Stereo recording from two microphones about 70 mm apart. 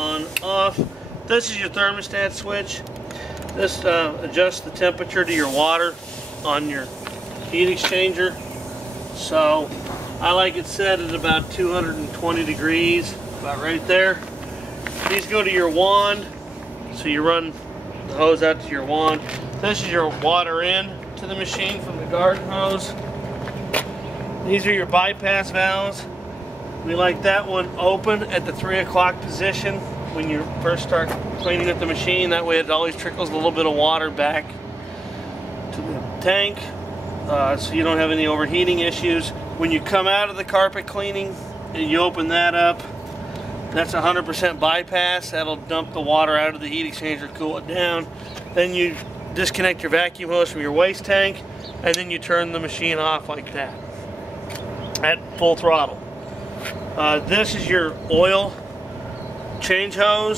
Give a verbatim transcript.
On, off. This is your thermostat switch. This uh, adjusts the temperature to your water on your heat exchanger. So I like it set at about two hundred twenty degrees, about right there. These go to your wand, so you run the hose out to your wand. This is your water in to the machine from the garden hose. These are your bypass valves. We like that one open at the three o'clock position when you first start cleaning up the machine. That way it always trickles a little bit of water back to the tank, uh, so you don't have any overheating issues. When you come out of the carpet cleaning and you open that up, that's one hundred percent bypass. That'll dump the water out of the heat exchanger, cool it down. Then you disconnect your vacuum hose from your waste tank, and then you turn the machine off like that at full throttle. Uh, this is your oil change hose.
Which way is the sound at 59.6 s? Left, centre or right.
Centre.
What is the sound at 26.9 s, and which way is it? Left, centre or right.
Speech, centre.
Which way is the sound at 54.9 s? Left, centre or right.
Centre.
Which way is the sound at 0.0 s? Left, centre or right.
Centre.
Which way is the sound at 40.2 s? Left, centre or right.
Centre.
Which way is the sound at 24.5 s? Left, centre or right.
Centre.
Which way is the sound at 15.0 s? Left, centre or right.
Centre.